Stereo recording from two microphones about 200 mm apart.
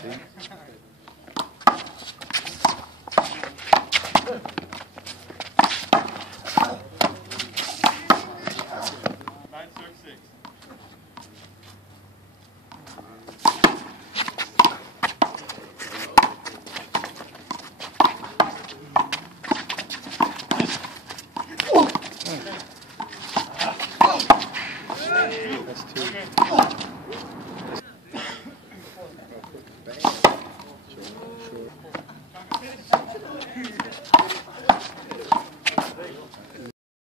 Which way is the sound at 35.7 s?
10° left (ahead or behind).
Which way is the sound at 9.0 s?
5° right (ahead or behind).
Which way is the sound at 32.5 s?
25° right (ahead or behind).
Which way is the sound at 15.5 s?
15° left (ahead or behind).